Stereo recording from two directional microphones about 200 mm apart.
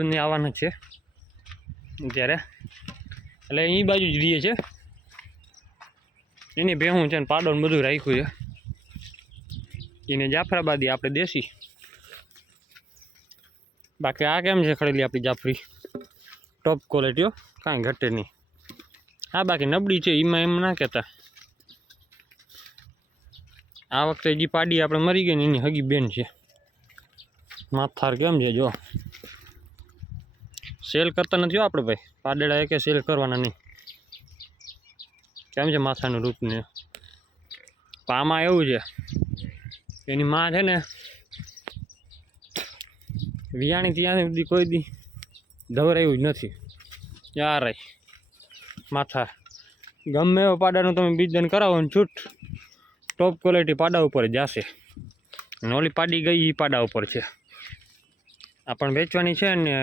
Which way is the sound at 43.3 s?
15° right (ahead or behind).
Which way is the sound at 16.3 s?
20° right (ahead or behind).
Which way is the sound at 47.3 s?
Centre (ahead or behind).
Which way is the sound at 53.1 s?
10° right (ahead or behind).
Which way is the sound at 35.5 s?
10° right (ahead or behind).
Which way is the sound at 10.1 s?
15° left (ahead or behind).